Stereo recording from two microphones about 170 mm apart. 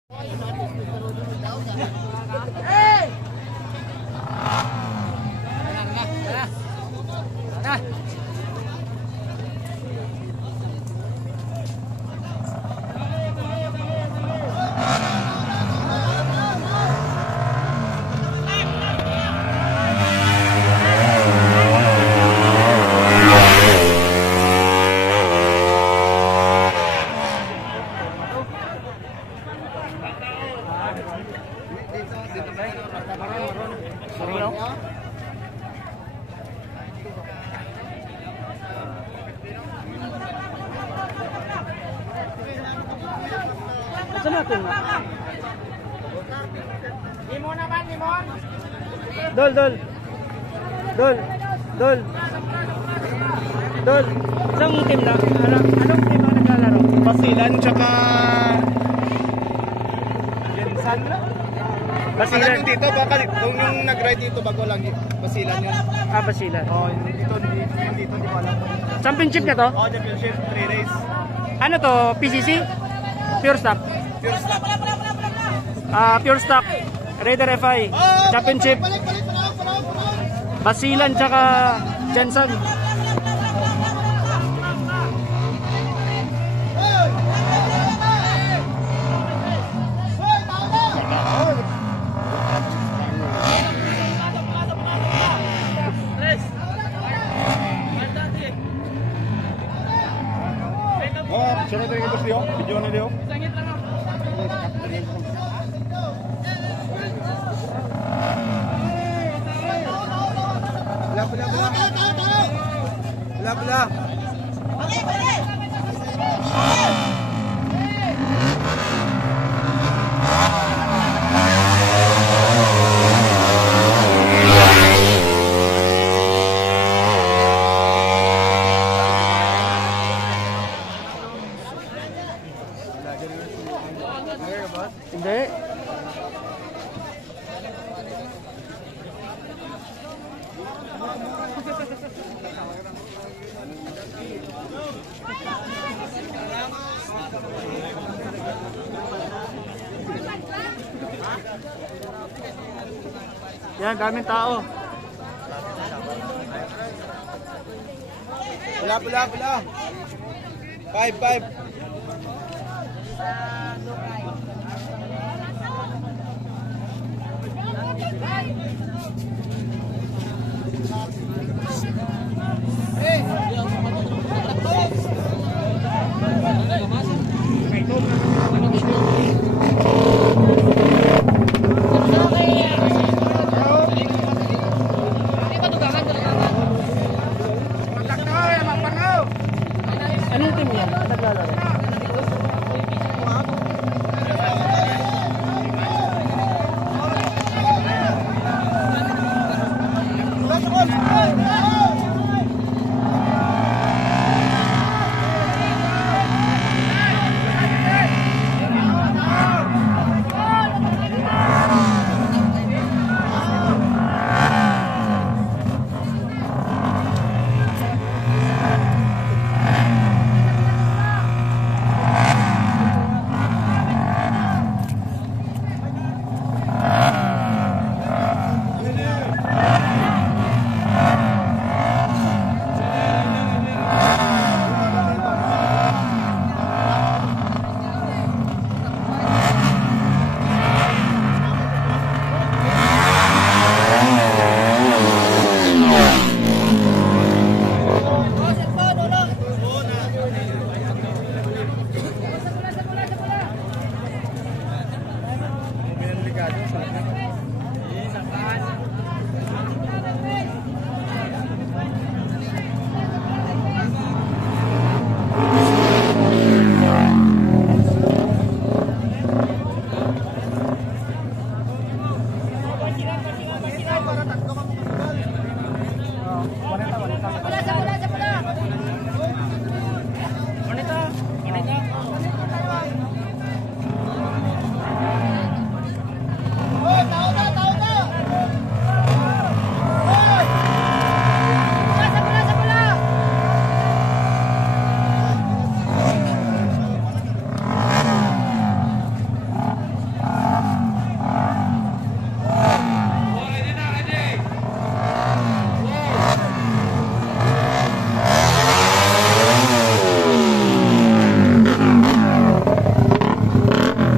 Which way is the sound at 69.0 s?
5° left (ahead or behind).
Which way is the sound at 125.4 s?
20° right (ahead or behind).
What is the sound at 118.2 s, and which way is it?
Vehicle, 5° left (ahead or behind).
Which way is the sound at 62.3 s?
70° right (ahead or behind).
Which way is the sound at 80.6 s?
10° left (ahead or behind).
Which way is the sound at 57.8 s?
60° right (ahead or behind).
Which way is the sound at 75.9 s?
10° left (ahead or behind).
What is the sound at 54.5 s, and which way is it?
Speech, 40° left (ahead or behind).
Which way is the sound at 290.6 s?
Centre (ahead or behind).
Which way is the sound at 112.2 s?
45° right (ahead or behind).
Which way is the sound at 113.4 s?
10° left (ahead or behind).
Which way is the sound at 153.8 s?
Centre (ahead or behind).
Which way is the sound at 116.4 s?
Centre (ahead or behind).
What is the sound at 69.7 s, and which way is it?
Speech, 90° right.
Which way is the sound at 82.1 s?
25° left (ahead or behind).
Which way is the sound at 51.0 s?
20° left (ahead or behind).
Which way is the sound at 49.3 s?
15° left (ahead or behind).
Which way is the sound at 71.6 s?
5° left (ahead or behind).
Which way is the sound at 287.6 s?
25° right (ahead or behind).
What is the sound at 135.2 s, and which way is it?
Speech, 10° left (ahead or behind).